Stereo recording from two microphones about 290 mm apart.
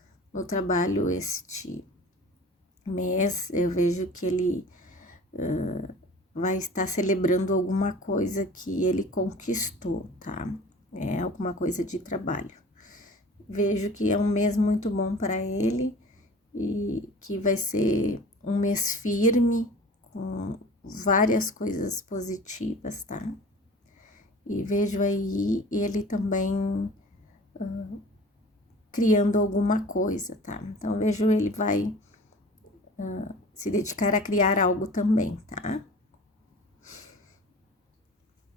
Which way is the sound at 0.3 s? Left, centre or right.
Left.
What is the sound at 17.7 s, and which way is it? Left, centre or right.
Speech, left.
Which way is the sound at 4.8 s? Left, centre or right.
Left.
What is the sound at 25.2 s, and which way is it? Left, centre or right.
Speech, left.